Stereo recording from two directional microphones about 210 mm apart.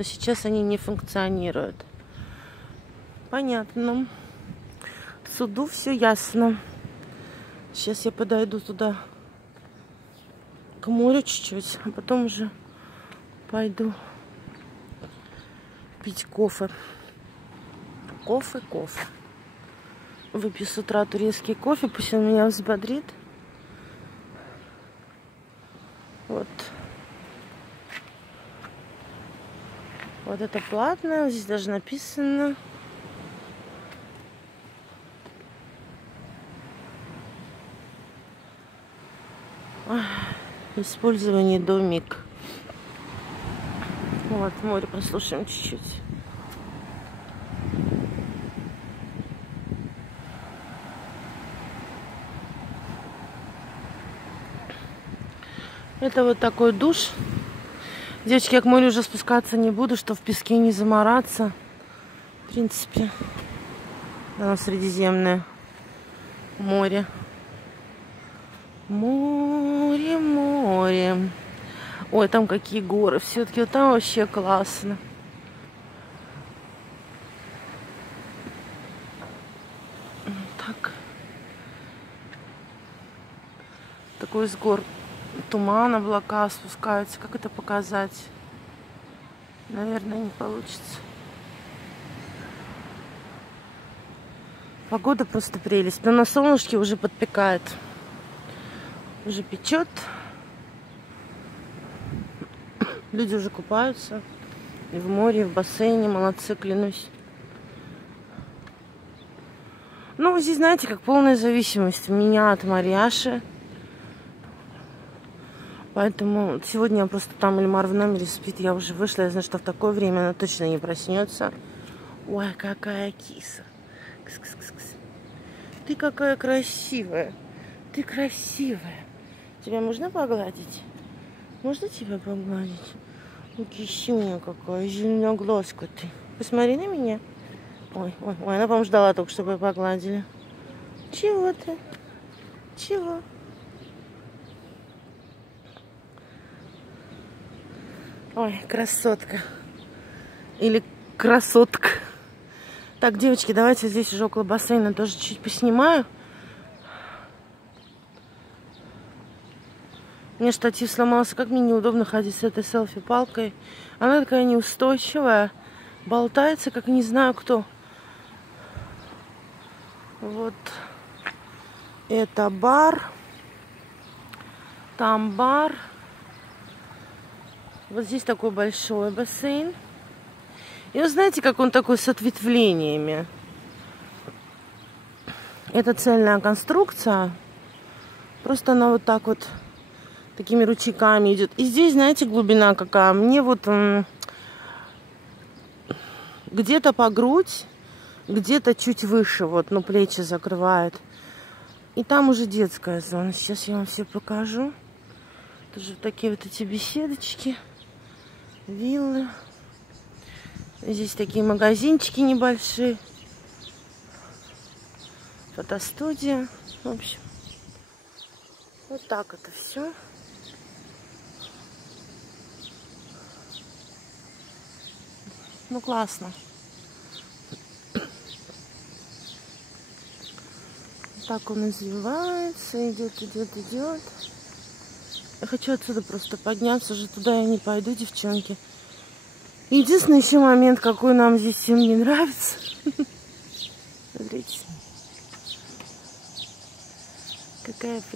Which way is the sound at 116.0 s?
5° right (ahead or behind).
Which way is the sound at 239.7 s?
20° right (ahead or behind).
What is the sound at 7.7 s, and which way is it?
Speech, 20° right (ahead or behind).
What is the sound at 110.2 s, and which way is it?
Speech, 15° right (ahead or behind).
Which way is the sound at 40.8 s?
30° right (ahead or behind).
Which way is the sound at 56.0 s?
5° left (ahead or behind).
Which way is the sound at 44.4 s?
10° right (ahead or behind).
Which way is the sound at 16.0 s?
15° right (ahead or behind).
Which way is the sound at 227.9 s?
20° right (ahead or behind).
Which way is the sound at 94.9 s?
10° right (ahead or behind).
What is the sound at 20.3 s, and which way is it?
Speech, 5° right (ahead or behind).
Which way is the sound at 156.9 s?
5° right (ahead or behind).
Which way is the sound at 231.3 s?
15° right (ahead or behind).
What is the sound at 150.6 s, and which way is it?
Speech, 10° right (ahead or behind).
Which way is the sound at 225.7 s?
5° right (ahead or behind).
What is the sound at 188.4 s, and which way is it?
Speech, 20° right (ahead or behind).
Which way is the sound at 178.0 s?
5° right (ahead or behind).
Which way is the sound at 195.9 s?
25° right (ahead or behind).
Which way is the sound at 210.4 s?
Centre (ahead or behind).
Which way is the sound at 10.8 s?
25° right (ahead or behind).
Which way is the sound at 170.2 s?
Centre (ahead or behind).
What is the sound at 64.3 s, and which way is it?
Speech, 15° right (ahead or behind).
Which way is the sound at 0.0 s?
Centre (ahead or behind).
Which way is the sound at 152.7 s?
20° right (ahead or behind).